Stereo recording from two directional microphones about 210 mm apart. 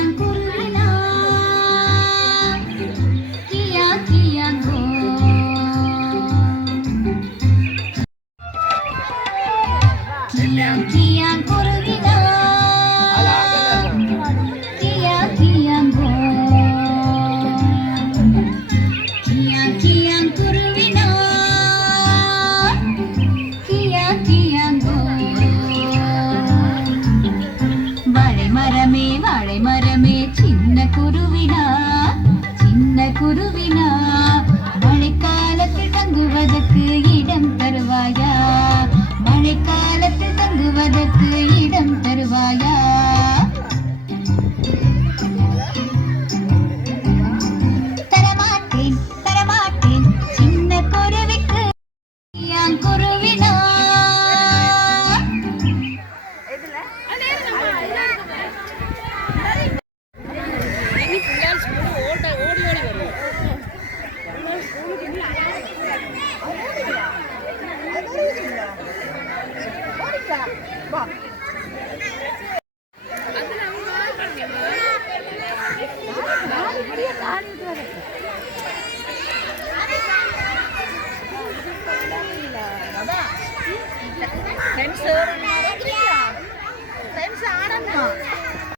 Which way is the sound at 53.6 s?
45° left (ahead or behind).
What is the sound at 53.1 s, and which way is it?
Music, 45° left (ahead or behind).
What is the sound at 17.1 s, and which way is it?
Music, 25° left (ahead or behind).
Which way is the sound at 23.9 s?
10° right (ahead or behind).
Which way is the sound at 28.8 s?
25° left (ahead or behind).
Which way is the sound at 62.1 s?
30° left (ahead or behind).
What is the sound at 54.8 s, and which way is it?
Music, 40° left (ahead or behind).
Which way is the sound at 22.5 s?
15° left (ahead or behind).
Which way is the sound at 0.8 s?
30° left (ahead or behind).